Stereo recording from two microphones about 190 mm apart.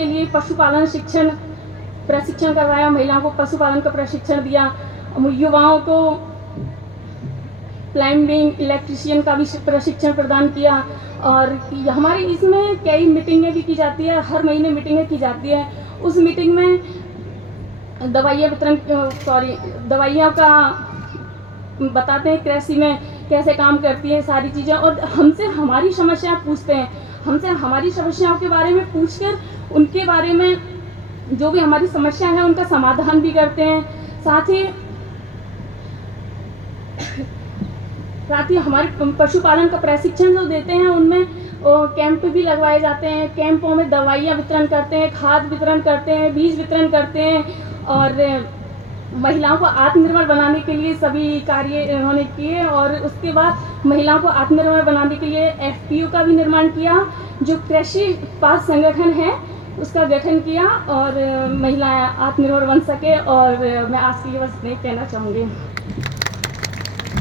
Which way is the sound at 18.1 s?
35° right (ahead or behind).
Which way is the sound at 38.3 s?
35° right (ahead or behind).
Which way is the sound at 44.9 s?
35° right (ahead or behind).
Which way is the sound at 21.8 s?
35° right (ahead or behind).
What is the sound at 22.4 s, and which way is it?
Child singing, 35° right (ahead or behind).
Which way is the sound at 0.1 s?
35° right (ahead or behind).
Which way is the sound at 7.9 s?
35° right (ahead or behind).